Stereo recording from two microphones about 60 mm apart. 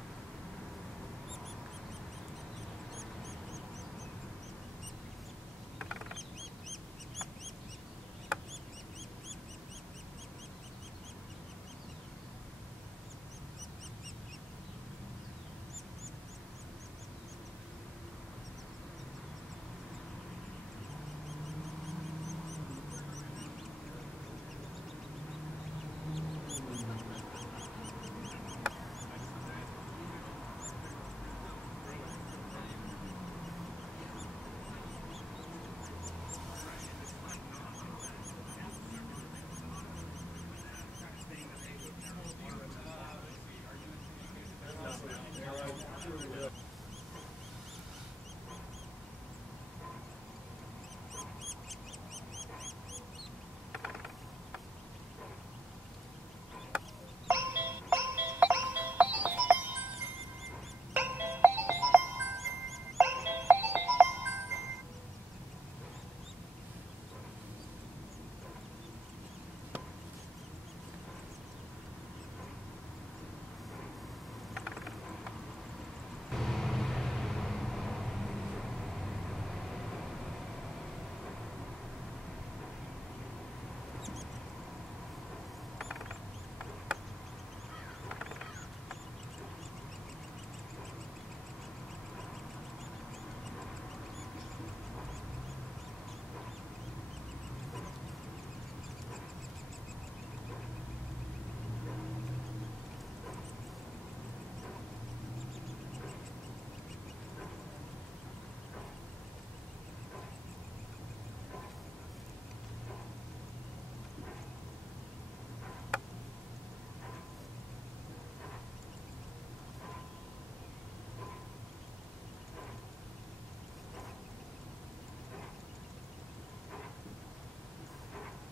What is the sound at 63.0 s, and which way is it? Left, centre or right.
Music, right.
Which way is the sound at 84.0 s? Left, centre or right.
Centre.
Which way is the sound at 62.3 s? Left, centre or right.
Centre.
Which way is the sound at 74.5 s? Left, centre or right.
Centre.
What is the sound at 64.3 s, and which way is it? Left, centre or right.
Music, right.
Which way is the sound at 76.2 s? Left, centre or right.
Centre.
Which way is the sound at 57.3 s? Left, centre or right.
Right.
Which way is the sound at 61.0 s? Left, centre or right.
Right.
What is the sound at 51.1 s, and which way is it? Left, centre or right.
Duck, centre.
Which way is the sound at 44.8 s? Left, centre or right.
Centre.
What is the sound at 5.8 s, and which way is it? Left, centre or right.
Duck, centre.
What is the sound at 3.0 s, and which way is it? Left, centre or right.
Duck, centre.